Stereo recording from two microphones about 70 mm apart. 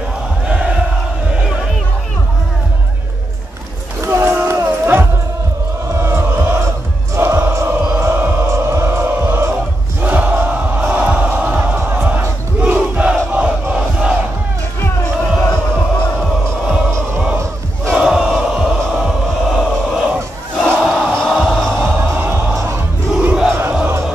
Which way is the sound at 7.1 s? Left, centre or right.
Right.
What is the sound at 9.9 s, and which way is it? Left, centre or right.
Crowd, right.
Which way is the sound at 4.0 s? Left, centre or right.
Right.